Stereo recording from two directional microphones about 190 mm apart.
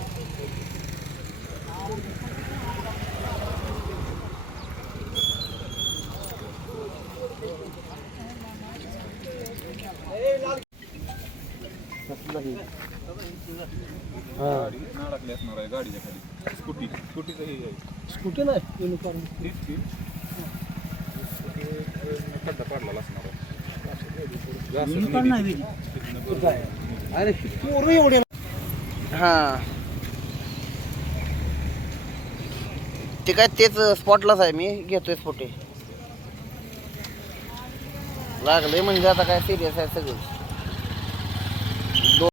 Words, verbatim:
गाडीच्या खाली स्कूटी स्कूटीचं हे आहे स्कूटी नाही खड्डा पाडला असणार अरे पोरं एवढे हा ते काय तेच स्पॉटलाच आहे मी घेतोय फोटे लागले म्हणजे आता काय सिरियस आहे सगळं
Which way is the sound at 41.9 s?
40° left (ahead or behind).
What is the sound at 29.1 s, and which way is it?
Speech, 10° left (ahead or behind).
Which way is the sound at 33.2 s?
Centre (ahead or behind).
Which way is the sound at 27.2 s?
55° left (ahead or behind).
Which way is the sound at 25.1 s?
5° left (ahead or behind).